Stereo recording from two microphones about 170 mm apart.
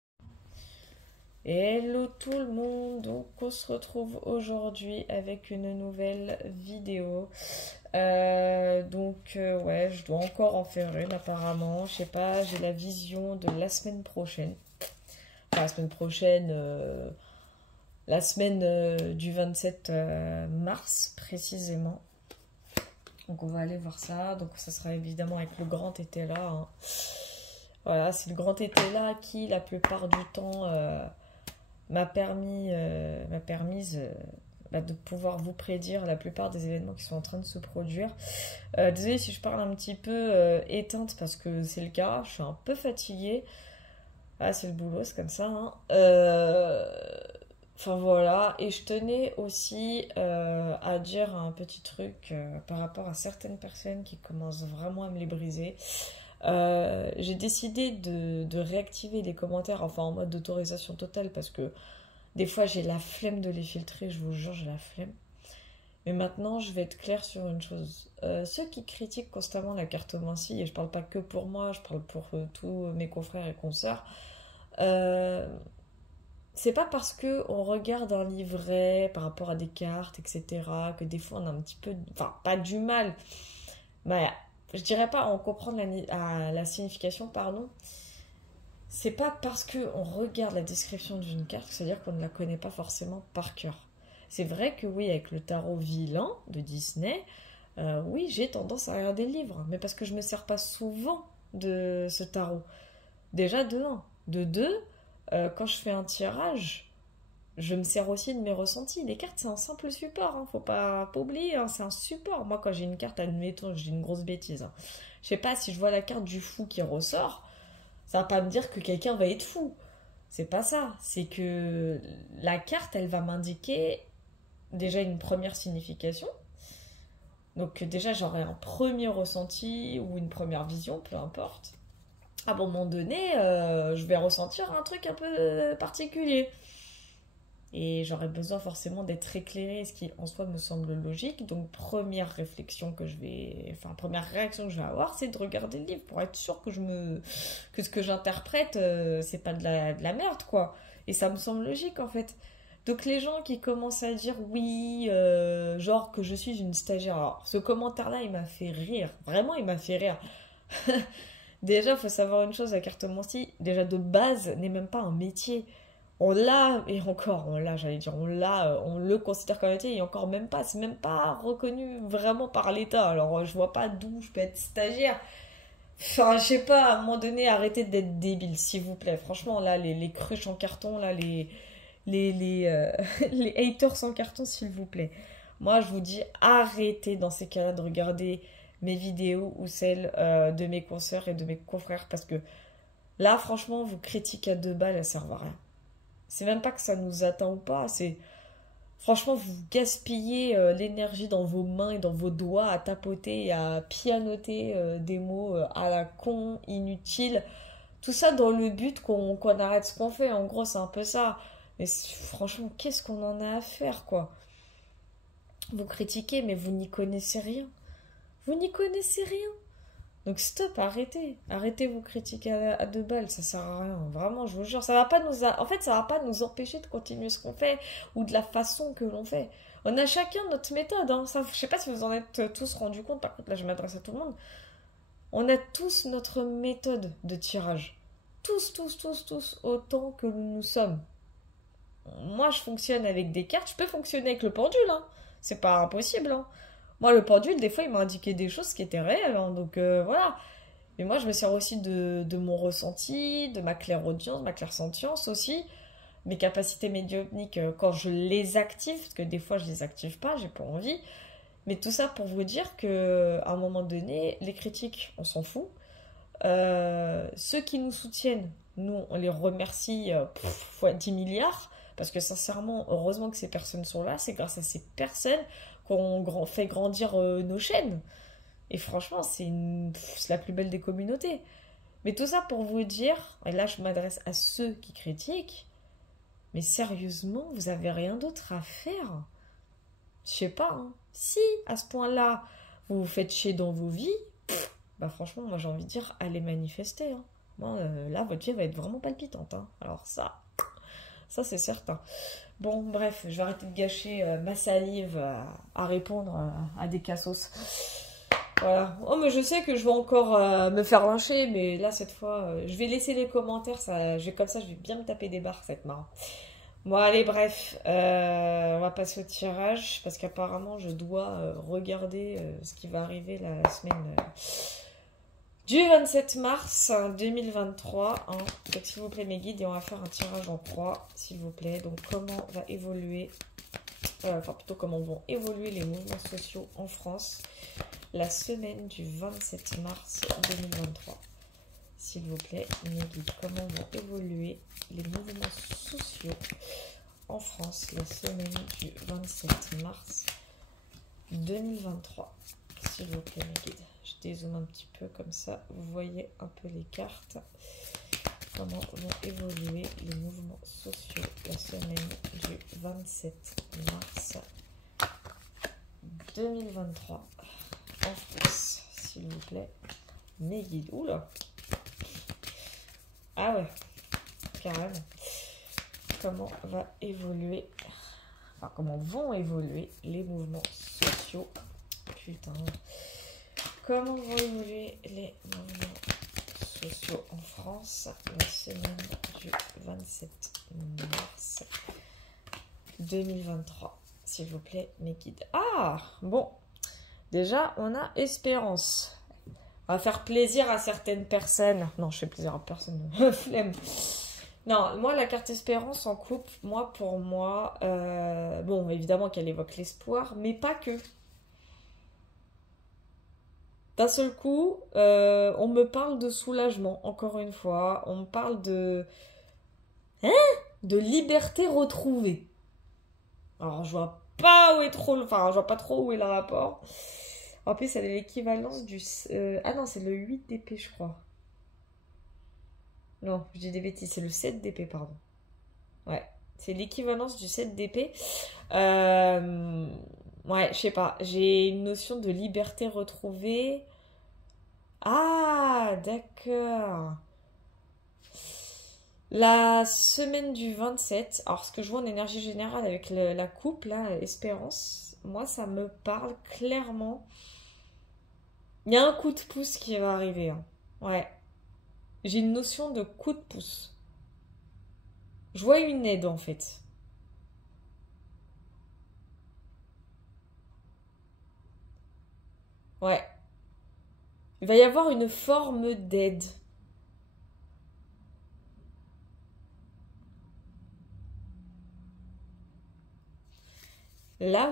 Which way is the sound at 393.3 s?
40° left (ahead or behind).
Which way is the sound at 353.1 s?
70° left (ahead or behind).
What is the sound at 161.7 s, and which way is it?
Speech, 45° left (ahead or behind).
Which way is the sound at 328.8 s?
40° left (ahead or behind).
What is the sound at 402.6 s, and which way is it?
Speech, 40° left (ahead or behind).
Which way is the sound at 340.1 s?
70° left (ahead or behind).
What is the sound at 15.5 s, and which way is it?
Speech, 45° left (ahead or behind).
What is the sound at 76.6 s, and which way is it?
A woman's voice, 40° left (ahead or behind).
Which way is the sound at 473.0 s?
35° left (ahead or behind).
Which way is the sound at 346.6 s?
40° left (ahead or behind).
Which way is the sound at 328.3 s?
70° left (ahead or behind).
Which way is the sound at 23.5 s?
60° left (ahead or behind).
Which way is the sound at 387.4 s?
40° left (ahead or behind).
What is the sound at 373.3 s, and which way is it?
Speech, 40° left (ahead or behind).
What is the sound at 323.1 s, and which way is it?
A woman's voice, 40° left (ahead or behind).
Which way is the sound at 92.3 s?
45° left (ahead or behind).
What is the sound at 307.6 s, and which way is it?
Speech, 30° left (ahead or behind).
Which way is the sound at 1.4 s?
45° left (ahead or behind).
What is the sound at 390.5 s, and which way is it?
Computer keyboard, 25° left (ahead or behind).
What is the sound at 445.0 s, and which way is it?
Speech, 35° left (ahead or behind).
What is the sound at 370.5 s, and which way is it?
Speech, 40° left (ahead or behind).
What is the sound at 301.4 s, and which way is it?
Speech, 45° left (ahead or behind).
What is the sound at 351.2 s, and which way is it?
Speech, 40° left (ahead or behind).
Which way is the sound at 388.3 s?
65° left (ahead or behind).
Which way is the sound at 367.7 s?
65° left (ahead or behind).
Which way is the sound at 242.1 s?
45° left (ahead or behind).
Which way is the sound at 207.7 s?
45° left (ahead or behind).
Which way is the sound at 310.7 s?
15° left (ahead or behind).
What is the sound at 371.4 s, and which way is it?
Shuffling cards, 65° left (ahead or behind).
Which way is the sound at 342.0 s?
40° left (ahead or behind).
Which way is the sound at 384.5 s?
40° left (ahead or behind).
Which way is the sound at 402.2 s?
20° left (ahead or behind).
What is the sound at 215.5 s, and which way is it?
A woman's voice, 50° left (ahead or behind).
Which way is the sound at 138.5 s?
45° left (ahead or behind).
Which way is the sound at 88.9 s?
40° left (ahead or behind).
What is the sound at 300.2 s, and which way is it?
Whispering, 45° left (ahead or behind).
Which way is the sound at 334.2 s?
35° left (ahead or behind).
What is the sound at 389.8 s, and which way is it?
Speech, 40° left (ahead or behind).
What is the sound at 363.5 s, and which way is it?
Speech, 70° left (ahead or behind).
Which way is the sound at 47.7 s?
40° left (ahead or behind).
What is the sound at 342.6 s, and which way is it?
Speech, 70° left (ahead or behind).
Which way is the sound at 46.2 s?
40° left (ahead or behind).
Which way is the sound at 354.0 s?
40° left (ahead or behind).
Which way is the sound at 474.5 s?
35° left (ahead or behind).